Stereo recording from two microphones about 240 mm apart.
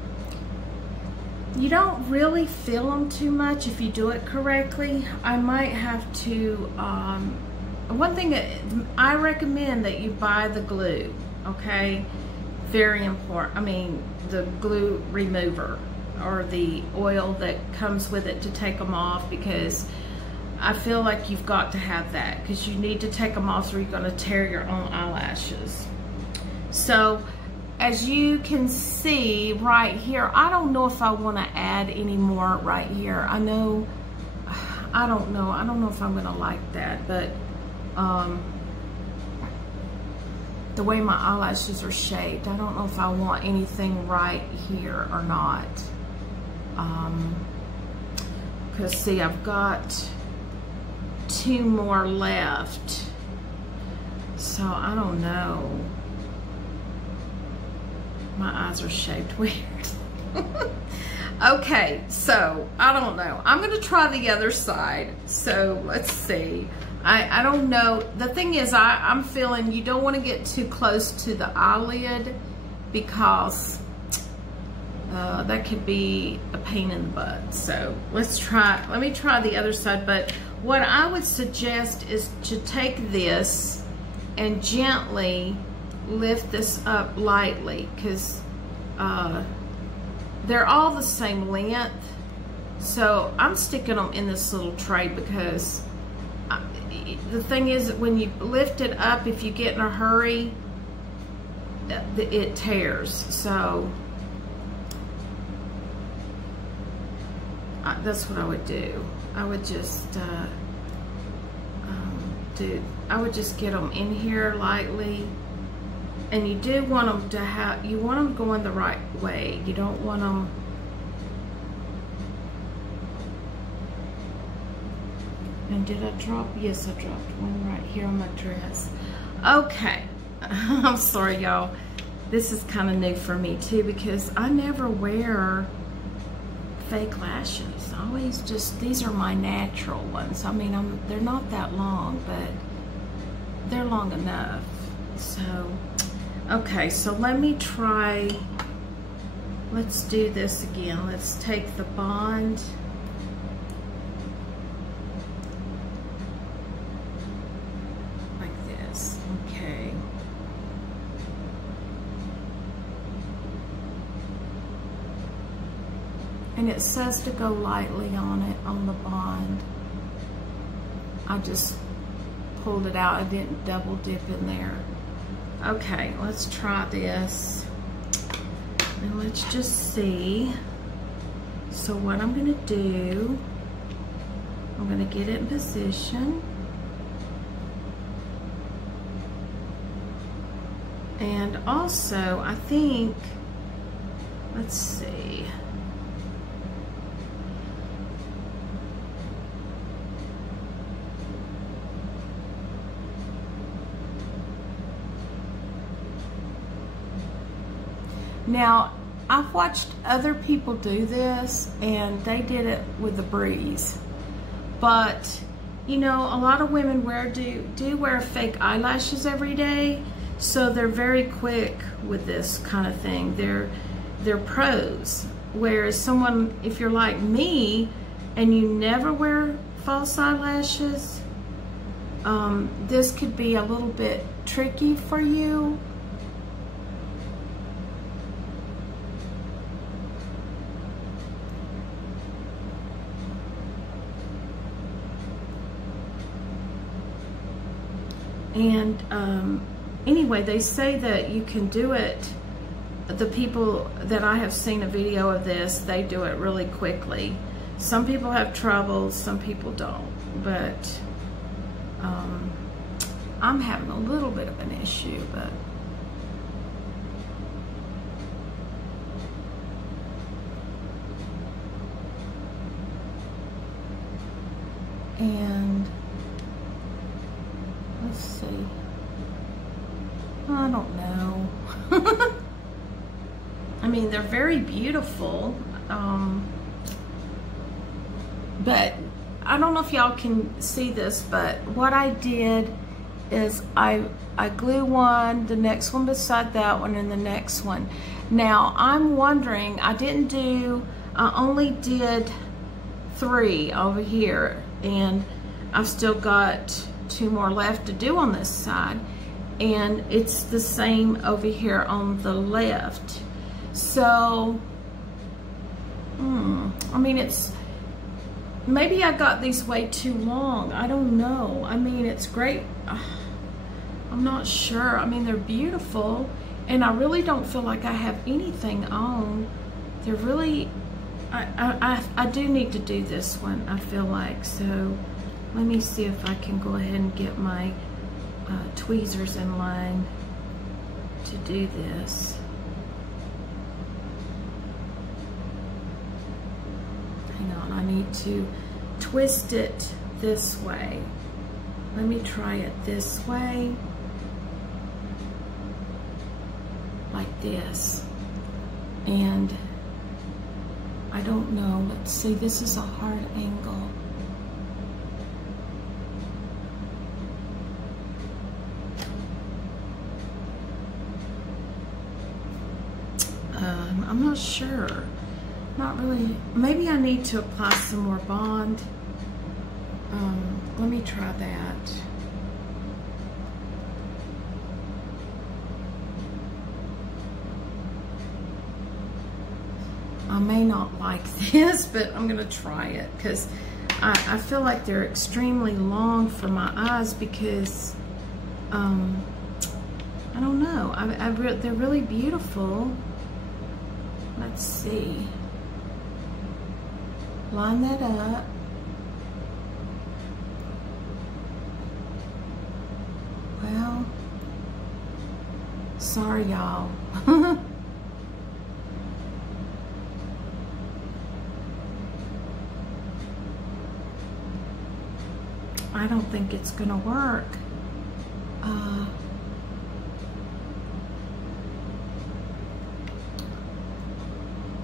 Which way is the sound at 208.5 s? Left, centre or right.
Centre.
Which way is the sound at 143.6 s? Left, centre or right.
Centre.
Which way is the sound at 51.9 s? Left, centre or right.
Centre.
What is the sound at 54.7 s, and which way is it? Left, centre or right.
A woman's voice, centre.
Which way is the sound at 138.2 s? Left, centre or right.
Centre.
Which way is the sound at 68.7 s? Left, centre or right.
Centre.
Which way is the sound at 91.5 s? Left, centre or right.
Centre.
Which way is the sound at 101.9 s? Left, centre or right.
Centre.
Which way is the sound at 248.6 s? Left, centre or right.
Centre.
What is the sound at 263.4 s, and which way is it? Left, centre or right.
A woman's voice, centre.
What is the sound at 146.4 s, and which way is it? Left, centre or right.
A woman's voice, centre.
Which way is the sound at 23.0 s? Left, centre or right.
Centre.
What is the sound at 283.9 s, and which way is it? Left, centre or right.
A woman's voice, centre.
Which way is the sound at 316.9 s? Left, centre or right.
Centre.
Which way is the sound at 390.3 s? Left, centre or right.
Centre.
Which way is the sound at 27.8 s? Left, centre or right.
Centre.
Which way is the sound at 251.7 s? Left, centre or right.
Centre.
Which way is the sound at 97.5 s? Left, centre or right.
Centre.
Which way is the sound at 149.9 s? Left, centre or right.
Centre.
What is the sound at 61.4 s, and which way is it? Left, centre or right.
A woman's voice, centre.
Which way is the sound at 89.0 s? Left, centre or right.
Centre.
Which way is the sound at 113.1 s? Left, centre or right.
Centre.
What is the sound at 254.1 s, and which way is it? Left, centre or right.
A woman's voice, centre.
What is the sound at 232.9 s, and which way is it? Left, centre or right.
A woman's voice, centre.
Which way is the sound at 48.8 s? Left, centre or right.
Centre.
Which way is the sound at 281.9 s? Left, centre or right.
Centre.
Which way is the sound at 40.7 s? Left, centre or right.
Centre.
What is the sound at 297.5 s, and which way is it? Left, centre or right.
A woman's voice, centre.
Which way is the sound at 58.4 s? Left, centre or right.
Centre.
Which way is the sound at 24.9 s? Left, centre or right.
Centre.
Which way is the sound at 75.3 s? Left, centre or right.
Centre.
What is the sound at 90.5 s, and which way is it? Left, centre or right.
A woman's voice, centre.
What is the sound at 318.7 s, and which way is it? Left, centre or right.
Speech, centre.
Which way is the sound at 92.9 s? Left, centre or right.
Centre.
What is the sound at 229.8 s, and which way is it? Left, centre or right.
Speech, centre.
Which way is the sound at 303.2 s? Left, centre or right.
Centre.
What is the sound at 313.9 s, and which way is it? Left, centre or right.
A woman's voice, centre.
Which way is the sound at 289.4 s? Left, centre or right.
Centre.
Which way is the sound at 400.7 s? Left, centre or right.
Centre.